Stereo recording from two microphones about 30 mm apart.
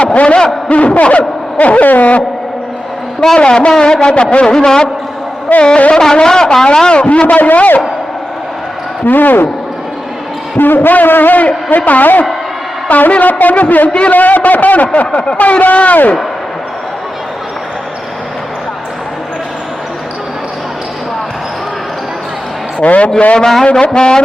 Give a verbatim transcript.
จับโคนนะพี่มอสโอ้โหน่าแหลมมากนะการจับโคนของพี่มอสโอ้โหตายแล้วตายแล้วคิวไปแล้วคิวคิวคว้ามาให้ให้เต๋าเต๋านี่รับบอลก็เสียงจี้เลยต้นต้นไม่ได้โอมโยนมาให้นพพร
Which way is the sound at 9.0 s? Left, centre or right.
Left.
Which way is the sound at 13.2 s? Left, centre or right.
Left.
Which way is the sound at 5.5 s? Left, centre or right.
Left.